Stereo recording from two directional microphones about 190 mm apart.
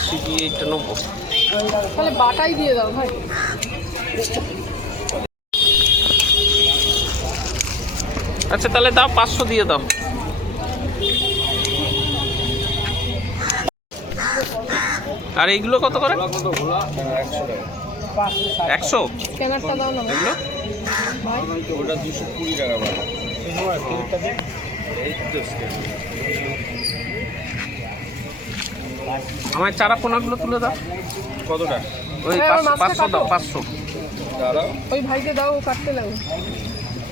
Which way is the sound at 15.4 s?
Centre (ahead or behind).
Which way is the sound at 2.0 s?
30° left (ahead or behind).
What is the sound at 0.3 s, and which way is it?
A man's voice, 5° right (ahead or behind).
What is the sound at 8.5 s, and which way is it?
A man's voice, centre (ahead or behind).